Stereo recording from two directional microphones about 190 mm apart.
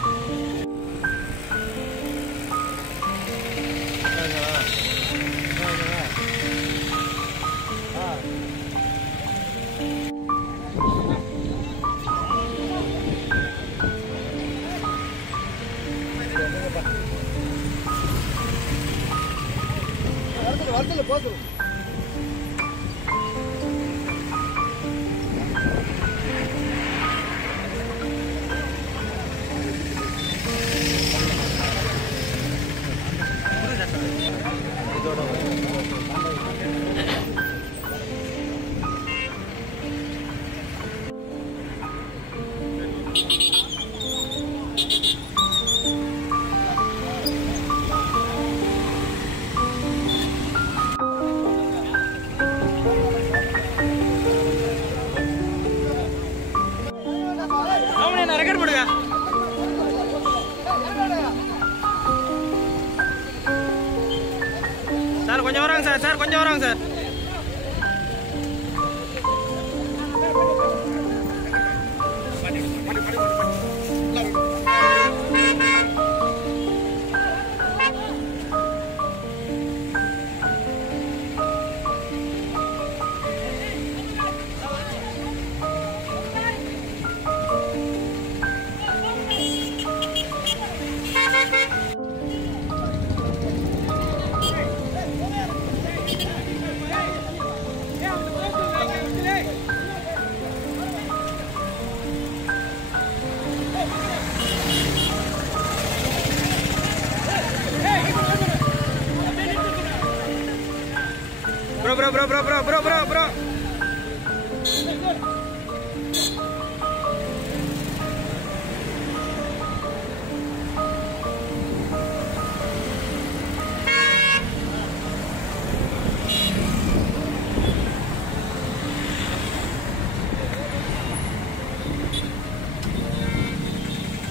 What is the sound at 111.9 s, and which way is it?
Speech, 15° right (ahead or behind).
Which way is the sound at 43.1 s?
50° right (ahead or behind).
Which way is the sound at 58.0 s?
5° left (ahead or behind).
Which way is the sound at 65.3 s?
5° right (ahead or behind).